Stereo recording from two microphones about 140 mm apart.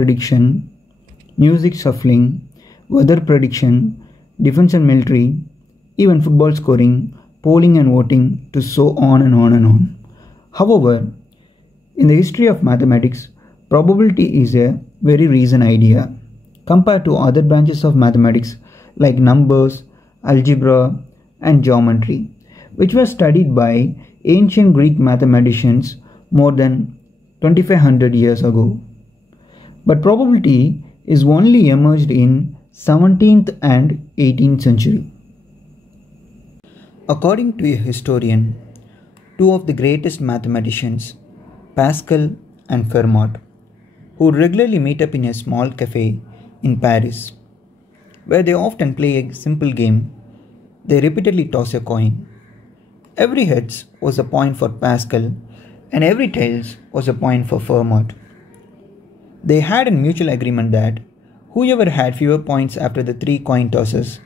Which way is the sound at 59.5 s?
15° left (ahead or behind).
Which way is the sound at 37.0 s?
15° left (ahead or behind).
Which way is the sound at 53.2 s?
15° left (ahead or behind).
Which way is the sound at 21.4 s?
20° left (ahead or behind).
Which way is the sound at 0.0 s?
25° left (ahead or behind).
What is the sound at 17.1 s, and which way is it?
Speech, 30° left (ahead or behind).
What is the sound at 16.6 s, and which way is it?
Speech, 45° left (ahead or behind).